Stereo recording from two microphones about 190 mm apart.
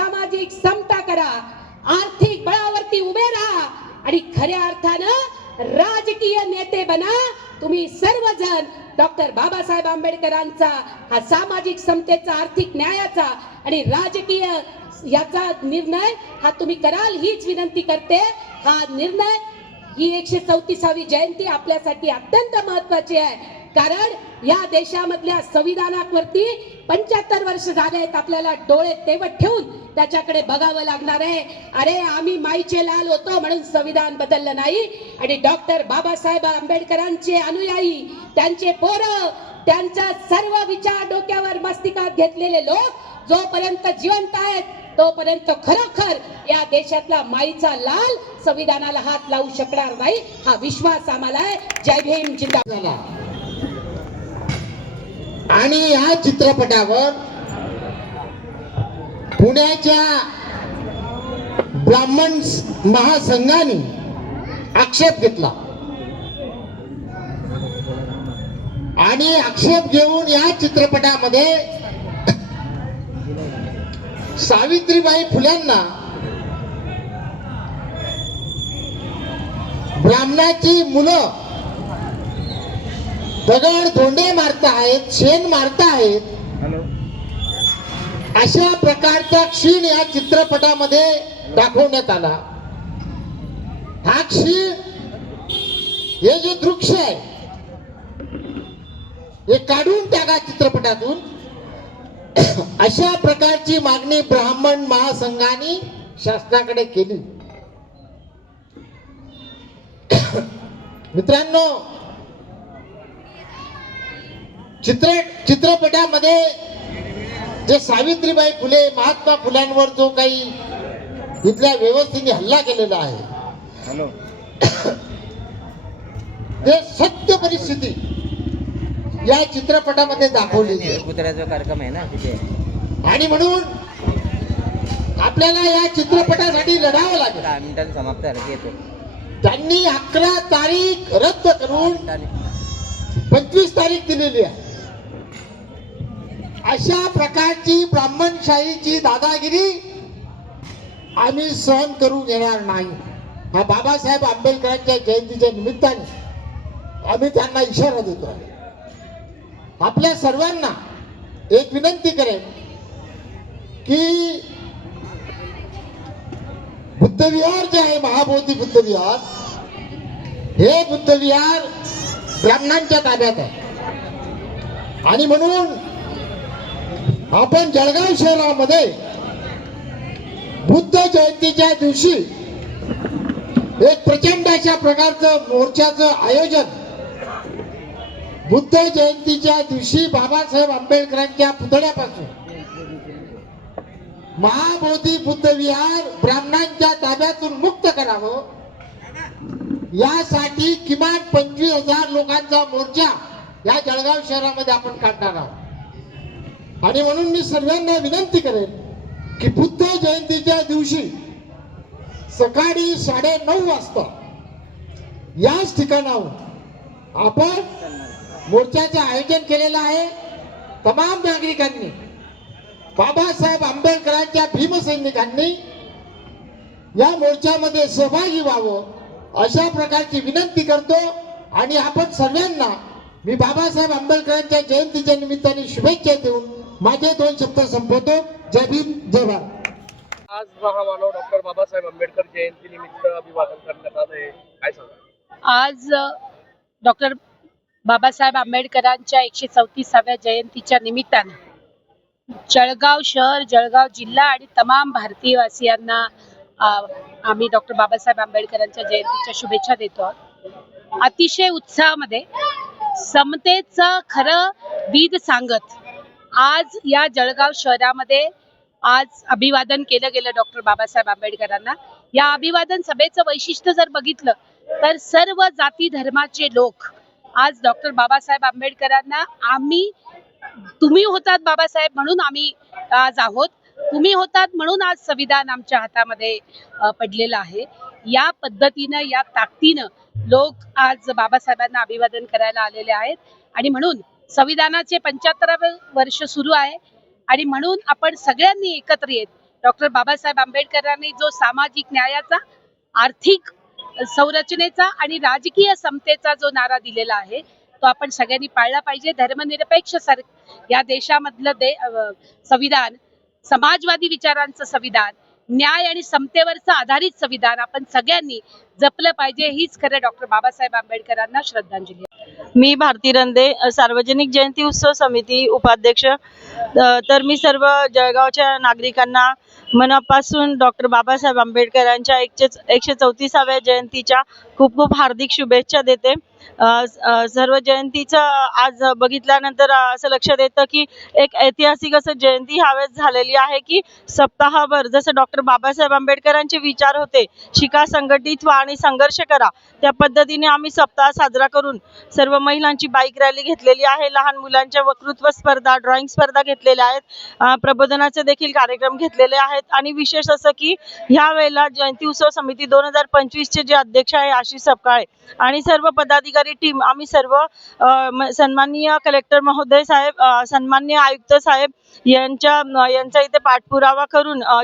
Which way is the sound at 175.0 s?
50° right (ahead or behind).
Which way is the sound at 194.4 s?
50° right (ahead or behind).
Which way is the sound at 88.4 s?
50° right (ahead or behind).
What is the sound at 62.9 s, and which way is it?
Speech, 55° right (ahead or behind).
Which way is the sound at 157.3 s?
50° right (ahead or behind).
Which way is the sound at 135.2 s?
50° right (ahead or behind).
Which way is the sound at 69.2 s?
50° right (ahead or behind).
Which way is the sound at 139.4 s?
55° right (ahead or behind).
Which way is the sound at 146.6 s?
50° right (ahead or behind).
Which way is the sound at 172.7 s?
50° right (ahead or behind).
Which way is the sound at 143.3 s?
50° right (ahead or behind).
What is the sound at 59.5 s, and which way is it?
Speech, 55° right (ahead or behind).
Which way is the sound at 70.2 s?
50° right (ahead or behind).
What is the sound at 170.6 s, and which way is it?
Speech, 55° right (ahead or behind).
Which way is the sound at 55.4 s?
50° right (ahead or behind).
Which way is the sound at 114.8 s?
55° right (ahead or behind).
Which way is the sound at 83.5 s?
55° right (ahead or behind).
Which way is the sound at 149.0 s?
50° right (ahead or behind).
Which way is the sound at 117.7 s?
55° right (ahead or behind).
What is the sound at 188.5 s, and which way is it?
A man's voice, 50° right (ahead or behind).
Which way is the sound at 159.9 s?
50° right (ahead or behind).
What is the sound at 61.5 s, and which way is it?
Music, 50° right (ahead or behind).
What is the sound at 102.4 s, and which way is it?
A man's voice, 55° right (ahead or behind).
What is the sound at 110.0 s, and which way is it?
Cough, 50° right (ahead or behind).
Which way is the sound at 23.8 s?
45° right (ahead or behind).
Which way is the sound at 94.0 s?
50° right (ahead or behind).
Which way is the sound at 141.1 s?
50° right (ahead or behind).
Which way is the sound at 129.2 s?
50° right (ahead or behind).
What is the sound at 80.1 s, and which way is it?
Speech, 50° right (ahead or behind).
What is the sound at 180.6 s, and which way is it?
Speech, 50° right (ahead or behind).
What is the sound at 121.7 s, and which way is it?
Speech, 55° right (ahead or behind).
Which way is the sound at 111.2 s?
55° right (ahead or behind).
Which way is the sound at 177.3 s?
55° right (ahead or behind).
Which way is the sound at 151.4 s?
50° right (ahead or behind).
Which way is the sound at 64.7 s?
55° right (ahead or behind).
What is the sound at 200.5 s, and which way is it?
A man's voice, 50° right (ahead or behind).